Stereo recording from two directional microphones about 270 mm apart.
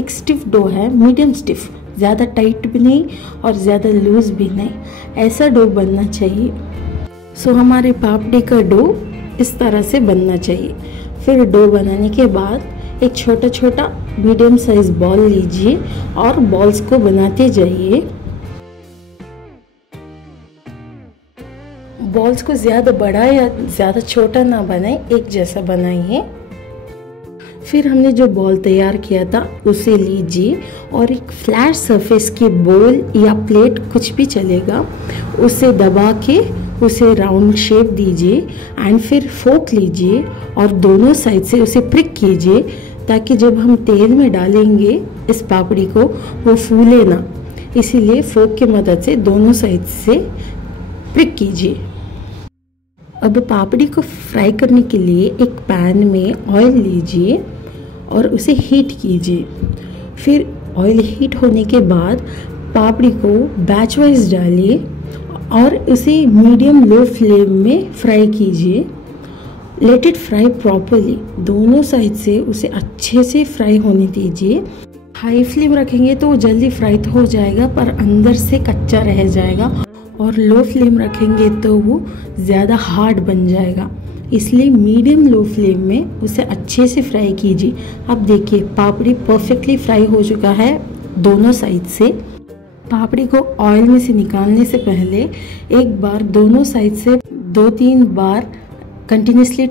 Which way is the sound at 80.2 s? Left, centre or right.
Left.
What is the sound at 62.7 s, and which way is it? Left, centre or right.
A woman's voice, left.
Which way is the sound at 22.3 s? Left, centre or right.
Left.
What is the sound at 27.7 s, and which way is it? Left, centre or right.
A woman's voice, left.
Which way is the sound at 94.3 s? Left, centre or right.
Left.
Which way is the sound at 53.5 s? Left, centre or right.
Left.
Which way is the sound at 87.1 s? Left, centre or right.
Left.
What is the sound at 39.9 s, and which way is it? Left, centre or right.
A woman's voice, left.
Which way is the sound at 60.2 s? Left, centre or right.
Left.